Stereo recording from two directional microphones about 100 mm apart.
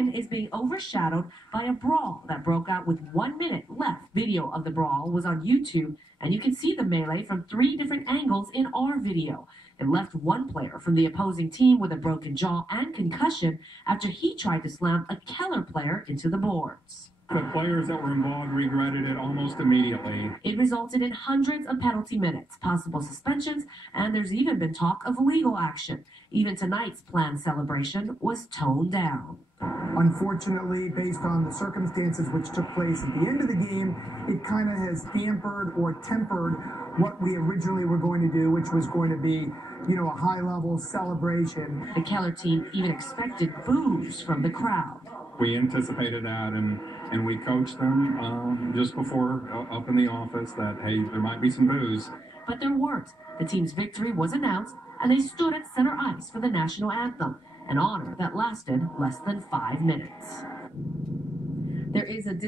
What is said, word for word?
is being overshadowed by a brawl that broke out with one minute left. Video of the brawl was on YouTube, and you can see the melee from three different angles in our video. It left one player from the opposing team with a broken jaw and concussion after he tried to slam a Keller player into the boards. The players that were involved regretted it almost immediately. It resulted in hundreds of penalty minutes, possible suspensions, and there's even been talk of legal action. Even tonight's planned celebration was toned down. Unfortunately, based on the circumstances which took place at the end of the game, it kind of has dampered or tempered what we originally were going to do, which was going to be, you know, a high-level celebration. The Keller team even expected boos from the crowd. We anticipated that, and, and we coached them um, just before uh, up in the office that, hey, there might be some boos. But there weren't. The team's victory was announced, and they stood at center ice for the national anthem, an honor that lasted less than five minutes. There is a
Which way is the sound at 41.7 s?
40° left (ahead or behind).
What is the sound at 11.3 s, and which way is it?
Speech, 40° left (ahead or behind).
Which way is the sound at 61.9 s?
40° left (ahead or behind).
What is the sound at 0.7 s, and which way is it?
Speech, 40° left (ahead or behind).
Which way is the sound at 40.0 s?
25° left (ahead or behind).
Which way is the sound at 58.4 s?
35° left (ahead or behind).